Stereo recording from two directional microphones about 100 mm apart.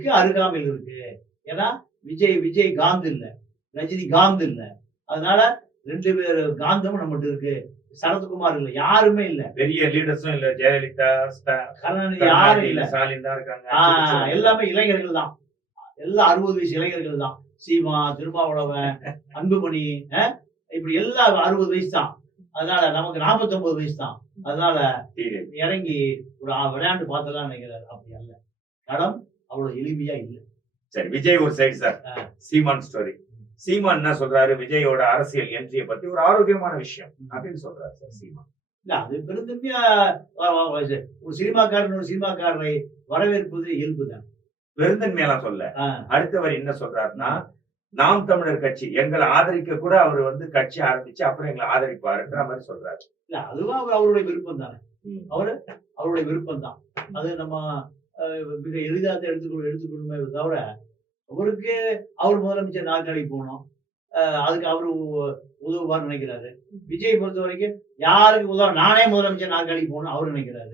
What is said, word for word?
அருகாமையில் இருக்கு. ஏன்னா விஜய் விஜய் காந்த் இல்ல, ரஜினி காந்த் இல்ல, அதனால ரெண்டு பேர் காந்தமும் நம்மகிட்ட இருக்கு. சரத்குமார் இல்ல, யாருமே இல்ல, பெரிய லீடர்ஸும் இல்ல, ஜெயலலிதா கருணாநிதி யாரும் இல்ல, ஸ்டாலின் தான் இருக்காங்க. எல்லாமே இளைஞர்கள் தான், எல்லாம் அறுபது வயசு இளைஞர்கள் தான். சீமா, திருமாவளவன், அன்புமணி, இப்படி எல்லாம் அறுபது வயசு தான். அதனால நமக்கு நாற்பத்தி ஒன்பது வயசு தான். அதனால இறங்கி ஒரு விளையாண்டு பார்த்தலாம் நினைக்கிறாரு. அப்படி அல்ல, களம் அவ்வளவு எளிமையா இல்ல. சரி, விஜய் ஒரு சைடு சார், சீமான் ஸ்டோரி. சீமான் என்ன சொல்றாரு, விஜயோட அரசியல் என்ட்ரியை பத்தி ஒரு ஆரோக்கியமான விஷயம் அப்படின்னு சொல்றாரு சார் சீமான். இல்ல, அது பெருந்தன்மையா ஒரு சினிமாக்காரன் ஒரு சினிமாக்காரரை வரவேற்பது இயல்புதான், பெருந்தன்மையெல்லாம் சொல்ல. அடுத்தவர் என்ன சொல்றாருன்னா, நாம் தமிழர் கட்சி எங்களை ஆதரிக்க கூட அவர் வந்து கட்சி ஆரம்பிச்சு அப்புறம் எங்களை ஆதரிப்பாருன்ற மாதிரி சொல்றாரு. இல்ல, அதுவும் அவர் அவருடைய விருப்பம் தானே, அவரு அவருடைய விருப்பம் தான். அது நம்ம மிக எளிதாக எடுத்துக்கொள்ள எடுத்துக்கணுமே தவிர, அவருக்கு அவர் முதலமைச்சர் நாற்காலி போகணும், அதுக்கு அவரு உதவுவார்னு நினைக்கிறாரு. விஜய் பொறுத்த வரைக்கும் யாருக்கு உதவ, நானே முதலமைச்சர் நாற்காலி போகணும் அவரு நினைக்கிறாரு.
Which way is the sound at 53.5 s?
20° left (ahead or behind).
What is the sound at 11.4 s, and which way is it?
Speech, 20° left (ahead or behind).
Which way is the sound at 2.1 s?
20° left (ahead or behind).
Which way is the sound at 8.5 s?
20° left (ahead or behind).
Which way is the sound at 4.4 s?
20° left (ahead or behind).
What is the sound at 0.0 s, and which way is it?
Speech, 20° left (ahead or behind).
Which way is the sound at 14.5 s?
15° left (ahead or behind).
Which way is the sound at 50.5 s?
15° left (ahead or behind).